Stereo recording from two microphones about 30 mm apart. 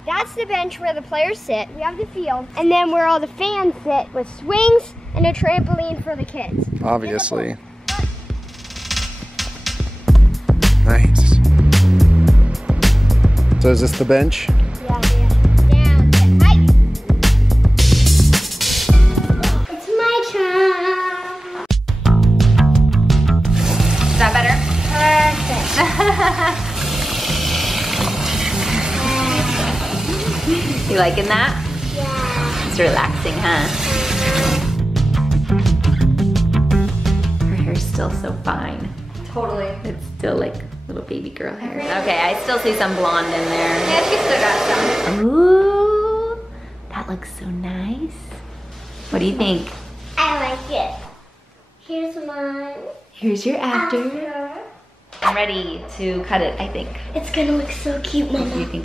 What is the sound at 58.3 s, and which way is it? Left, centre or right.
A child's voice, centre.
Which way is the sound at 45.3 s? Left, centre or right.
Centre.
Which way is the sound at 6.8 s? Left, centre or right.
Right.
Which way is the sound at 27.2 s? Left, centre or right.
Centre.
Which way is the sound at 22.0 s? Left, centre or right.
Centre.